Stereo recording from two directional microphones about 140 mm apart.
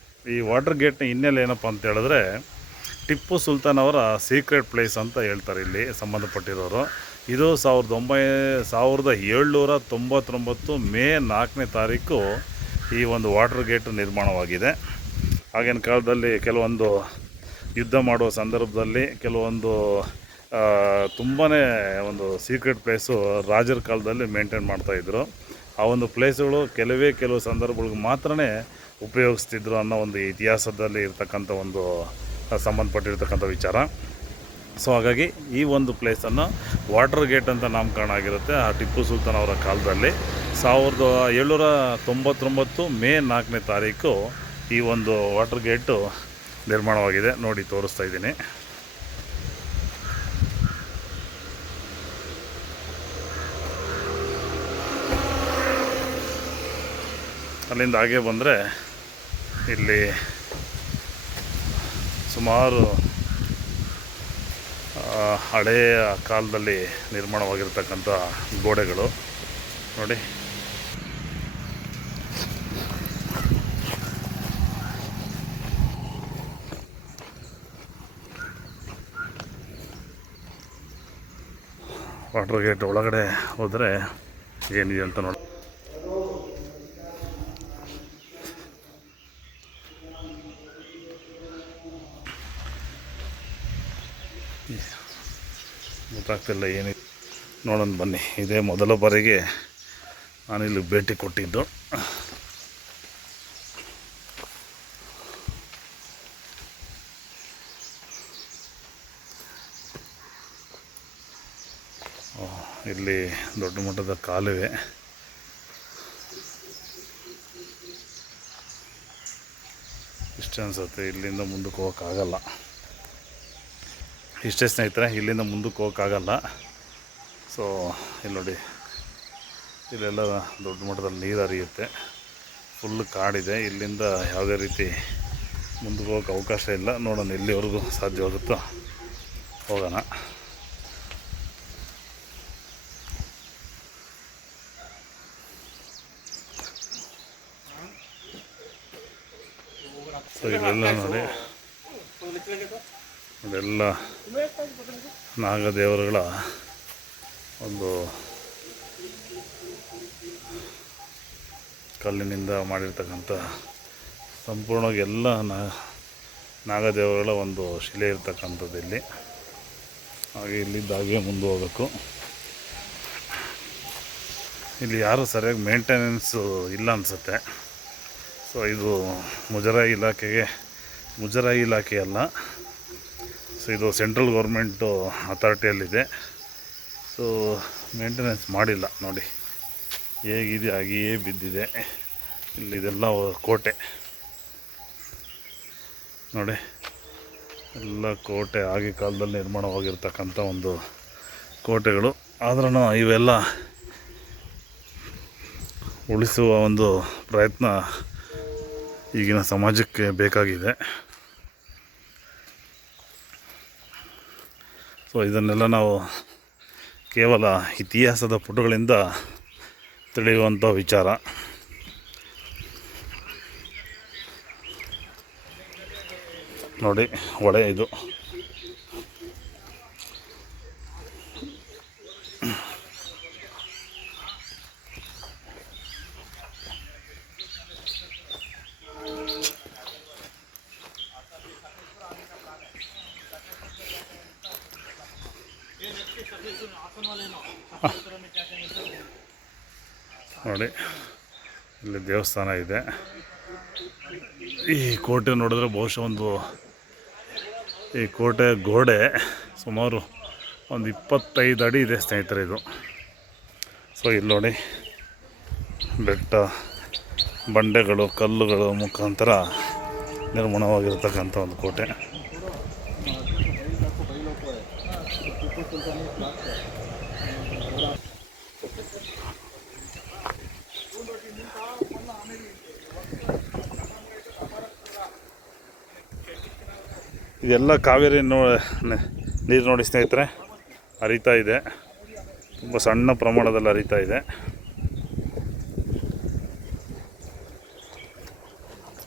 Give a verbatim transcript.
ಈ ವಾಟರ್ ಗೇಟ್ನ ಹಿನ್ನೆಲೆ ಏನಪ್ಪ ಅಂತ ಹೇಳಿದ್ರೆ ಟಿಪ್ಪು ಸುಲ್ತಾನ್ ಅವರ ಸೀಕ್ರೆಟ್ ಪ್ಲೇಸ್ ಅಂತ ಹೇಳ್ತಾರೆ ಇಲ್ಲಿ ಸಂಬಂಧಪಟ್ಟಿರೋರು. ಇದು ಸಾವಿರದ ಒಂಬೈ ಸಾವಿರದ ಏಳ್ನೂರ ತೊಂಬತ್ತೊಂಬತ್ತು ಮೇ ನಾಲ್ಕನೇ ತಾರೀಕು ಈ ಒಂದು ವಾಟರ್ ಗೇಟ್ ನಿರ್ಮಾಣವಾಗಿದೆ. ಆಗಿನ ಕಾಲದಲ್ಲಿ ಕೆಲವೊಂದು ಯುದ್ಧ ಮಾಡುವ ಸಂದರ್ಭದಲ್ಲಿ ಕೆಲವೊಂದು ತುಂಬಾ ಒಂದು ಸೀಕ್ರೆಟ್ ಪ್ಲೇಸು ರಾಜರ ಕಾಲದಲ್ಲಿ ಮೇಂಟೈನ್ ಮಾಡ್ತಾಯಿದ್ರು. ಆ ಒಂದು ಪ್ಲೇಸುಗಳು ಕೆಲವೇ ಕೆಲವು ಸಂದರ್ಭಗಳಿಗೆ ಮಾತ್ರನೇ ಉಪಯೋಗಿಸ್ತಿದ್ರು ಅನ್ನೋ ಒಂದು ಇತಿಹಾಸದಲ್ಲಿ ಇರ್ತಕ್ಕಂಥ ಒಂದು ಸಂಬಂಧಪಟ್ಟಿರ್ತಕ್ಕಂಥ ವಿಚಾರ. ಸೊ ಹಾಗಾಗಿ ಈ ಒಂದು ಪ್ಲೇಸನ್ನು ವಾಟರ್ ಗೇಟ್ ಅಂತ ನಾಮಕರಣ ಆಗಿರುತ್ತೆ. ಆ ಟಿಪ್ಪು ಸುಲ್ತಾನ್ ಅವರ ಕಾಲದಲ್ಲಿ ಸಾವಿರದ ಏಳ್ನೂರ ತೊಂಬತ್ತೊಂಬತ್ತು ಮೇ ನಾಲ್ಕನೇ ತಾರೀಕು ಈ ಒಂದು ವಾಟರ್ ಗೇಟು ನಿರ್ಮಾಣವಾಗಿದೆ. ನೋಡಿ ತೋರಿಸ್ತಾ ಇದ್ದೀನಿ. ಅಲ್ಲಿಂದ ಹಾಗೆ ಬಂದರೆ ಇಲ್ಲಿ ಸುಮಾರು ಹಳೆಯ ಕಾಲದಲ್ಲಿ ನಿರ್ಮಾಣವಾಗಿರ್ತಕ್ಕಂಥ ಗೋಡೆಗಳು ನೋಡಿ. ವಾಟರ್ ಗೇಟ್ ಒಳಗಡೆ ಹೋದರೆ ಏನಿದೆ ಅಂತ ನೋಡಿ. ಗೊತ್ತಾಗ್ತಿಲ್ಲ ಏನಿದೆ, ನೋಡೋಣ ಬನ್ನಿ. ಇದೇ ಮೊದಲ ಬಾರಿಗೆ ನಾನಿಲ್ಲಿ ಭೇಟಿ ಕೊಟ್ಟಿದ್ದು. ಇಲ್ಲಿ ದೊಡ್ಡ ಮಟ್ಟದ ಕಾಲುವೆ. ಇಷ್ಟ ಅನಿಸುತ್ತೆ, ಇಲ್ಲಿಂದ ಮುಂದಕ್ಕೆ ಹೋಗೋಕ್ಕಾಗಲ್ಲ. ಇಷ್ಟೇ ಸ್ನೇಹಿತರೆ, ಇಲ್ಲಿಂದ ಮುಂದಕ್ಕೆ ಹೋಗೋಕ್ಕಾಗಲ್ಲ. ಸೊ ಇಲ್ಲಿ ನೋಡಿ, ಇಲ್ಲೆಲ್ಲ ದೊಡ್ಡ ಮಟ್ಟದಲ್ಲಿ ನೀರು ಹರಿಯುತ್ತೆ, ಫುಲ್ ಕಾಡಿದೆ. ಇಲ್ಲಿಂದ ಯಾವುದೇ ರೀತಿ ಮುಂದಕ್ಕೆ ಹೋಗೋಕ್ಕೆ ಅವಕಾಶ ಇಲ್ಲ. ನೋಡೋಣ ಎಲ್ಲಿವರೆಗೂ ಸಾಧ್ಯವಾಗುತ್ತೋ ಹೋಗೋಣ. ಸೊ ಇಲ್ಲೆಲ್ಲ ನೋಡಿ, ಇದೆಲ್ಲ ನಾಗದೇವರುಗಳ ಒಂದು ಕಲ್ಲಿನಿಂದ ಮಾಡಿರ್ತಕ್ಕಂಥ ಸಂಪೂರ್ಣವಾಗಿ ಎಲ್ಲ ನಾಗದೇವರುಗಳ ಒಂದು ಶಿಲೆ ಇರ್ತಕ್ಕಂಥದ್ದು ಇಲ್ಲಿ. ಹಾಗೆ ಇಲ್ಲಿದ್ದಾಗೆ ಮುಂದೆ ಹೋಗಬೇಕು. ಇಲ್ಲಿ ಯಾರೂ ಸರಿಯಾಗಿ ಮೇಂಟೆನೆನ್ಸು ಇಲ್ಲ ಅನಿಸುತ್ತೆ. ಸೊ ಇದು ಮುಜರಾಯಿ ಇಲಾಖೆಗೆ ಮುಜರಾಯಿ ಇಲಾಖೆ ಅಲ್ಲ, ಸೊ ಇದು ಸೆಂಟ್ರಲ್ ಗೌರ್ಮೆಂಟು ಅಥಾರಿಟಿಯಲ್ಲಿದೆ. ಸೊ ಮೇಂಟೆನೆನ್ಸ್ ಮಾಡಿಲ್ಲ ನೋಡಿ, ಹೇಗಿದೆ ಹಾಗೆಯೇ ಬಿದ್ದಿದೆ. ಇಲ್ಲಿದೆಲ್ಲ ಕೋಟೆ ನೋಡಿ, ಎಲ್ಲ ಕೋಟೆ ಆಗಿ ಕಾಲದಲ್ಲಿ ನಿರ್ಮಾಣವಾಗಿರ್ತಕ್ಕಂಥ ಒಂದು ಕೋಟೆಗಳು. ಆದ್ರೂ ಇವೆಲ್ಲ ಉಳಿಸುವ ಒಂದು ಪ್ರಯತ್ನ ಈಗಿನ ಸಮಾಜಕ್ಕೆ ಬೇಕಾಗಿದೆ. ಸೊ ಇದನ್ನೆಲ್ಲ ನಾವು ಕೇವಲ ಇತಿಹಾಸದ ಪುಟಗಳಿಂದ ತಿಳಿಯುವಂಥ ವಿಚಾರ. ನೋಡಿ ಹೊಳೆ ಇದು. ನೋಡಿ ಇಲ್ಲಿ ದೇವಸ್ಥಾನ ಇದೆ. ಈ ಕೋಟೆ ನೋಡಿದ್ರೆ ಬಹುಶಃ ಒಂದು ಈ ಕೋಟೆ ಗೋಡೆ ಸುಮಾರು ಒಂದು ಇಪ್ಪತ್ತೈದು ಅಡಿ ಇದೆ ಸ್ನೇಹಿತರೆ ಇದು. ಸೊ ಇಲ್ಲಿ ನೋಡಿ, ಬೆಟ್ಟ ಬಂಡೆಗಳು ಕಲ್ಲುಗಳು ಮುಖಾಂತರ ನಿರ್ಮಾಣವಾಗಿರ್ತಕ್ಕಂಥ ಒಂದು ಕೋಟೆ. ಇದೆಲ್ಲ ಕಾವೇರಿ ನೋ ನೀರು ನೋಡಿ ಸ್ನೇಹಿತರೆ, ಹರಿತಾ ಇದೆ. ತುಂಬ ಸಣ್ಣ ಪ್ರಮಾಣದಲ್ಲಿ ಹರಿತಾ ಇದೆ.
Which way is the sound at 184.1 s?
10° left (ahead or behind).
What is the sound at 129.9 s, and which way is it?
Speech, 25° right (ahead or behind).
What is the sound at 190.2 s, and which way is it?
Speech, 10° right (ahead or behind).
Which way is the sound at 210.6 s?
5° left (ahead or behind).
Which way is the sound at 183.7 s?
5° right (ahead or behind).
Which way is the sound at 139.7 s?
Centre (ahead or behind).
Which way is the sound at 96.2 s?
5° left (ahead or behind).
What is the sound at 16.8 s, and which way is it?
Speech, 10° right (ahead or behind).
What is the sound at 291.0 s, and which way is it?
Speech, centre (ahead or behind).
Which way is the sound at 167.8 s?
Centre (ahead or behind).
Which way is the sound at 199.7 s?
25° left (ahead or behind).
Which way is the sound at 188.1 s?
Centre (ahead or behind).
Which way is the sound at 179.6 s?
5° left (ahead or behind).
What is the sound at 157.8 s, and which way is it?
Speech, 10° right (ahead or behind).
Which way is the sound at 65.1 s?
5° right (ahead or behind).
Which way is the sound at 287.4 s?
30° left (ahead or behind).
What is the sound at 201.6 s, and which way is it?
Speech, 25° left (ahead or behind).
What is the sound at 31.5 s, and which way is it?
Speech, 15° right (ahead or behind).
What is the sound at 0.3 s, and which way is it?
Speech, centre (ahead or behind).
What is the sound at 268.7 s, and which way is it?
Speech, 20° left (ahead or behind).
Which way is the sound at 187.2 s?
10° left (ahead or behind).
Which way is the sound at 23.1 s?
5° right (ahead or behind).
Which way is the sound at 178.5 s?
Centre (ahead or behind).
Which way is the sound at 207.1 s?
10° right (ahead or behind).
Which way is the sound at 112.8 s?
Centre (ahead or behind).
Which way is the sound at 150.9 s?
Centre (ahead or behind).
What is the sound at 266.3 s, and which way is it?
Speech, 15° left (ahead or behind).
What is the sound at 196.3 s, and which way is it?
Cricket, centre (ahead or behind).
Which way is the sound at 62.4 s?
10° right (ahead or behind).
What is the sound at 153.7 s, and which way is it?
Speech, 5° right (ahead or behind).